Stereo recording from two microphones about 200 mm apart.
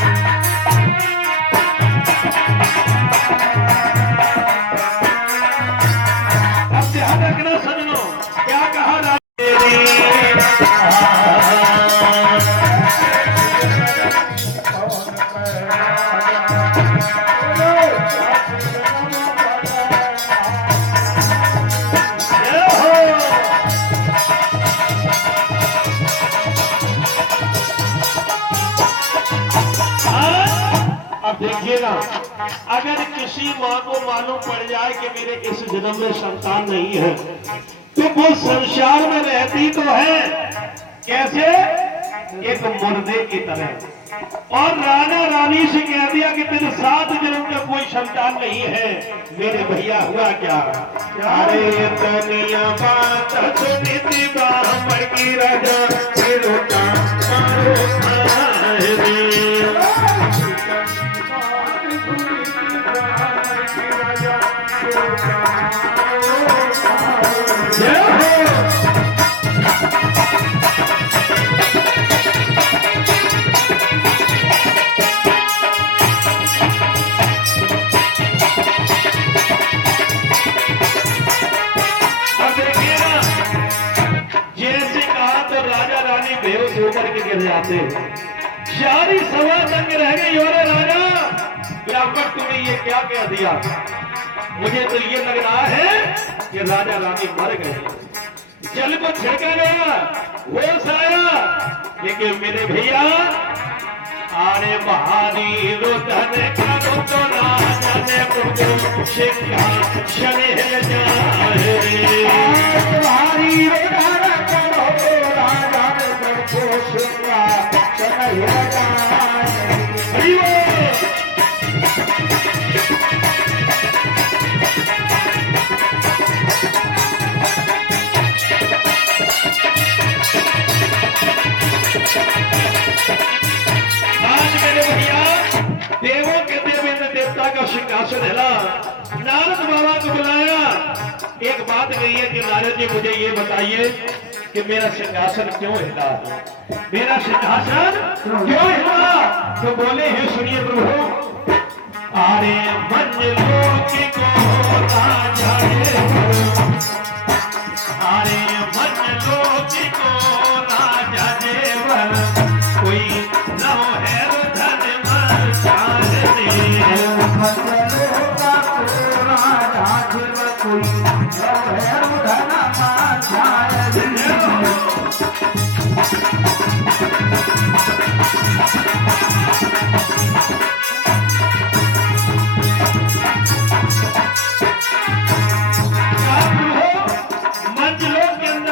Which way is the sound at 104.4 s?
60° right (ahead or behind).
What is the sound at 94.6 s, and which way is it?
Speech, 60° right (ahead or behind).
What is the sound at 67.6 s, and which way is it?
Music, 60° right (ahead or behind).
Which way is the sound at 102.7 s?
60° right (ahead or behind).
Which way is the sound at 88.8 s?
60° right (ahead or behind).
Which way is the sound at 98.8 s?
60° right (ahead or behind).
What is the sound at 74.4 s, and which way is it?
Music, 45° right (ahead or behind).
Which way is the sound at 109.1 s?
65° right (ahead or behind).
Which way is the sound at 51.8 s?
50° right (ahead or behind).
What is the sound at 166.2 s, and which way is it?
Music, 60° right (ahead or behind).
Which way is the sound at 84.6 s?
65° right (ahead or behind).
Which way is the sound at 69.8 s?
60° right (ahead or behind).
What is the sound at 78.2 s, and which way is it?
Music, 55° right (ahead or behind).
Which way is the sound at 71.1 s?
65° right (ahead or behind).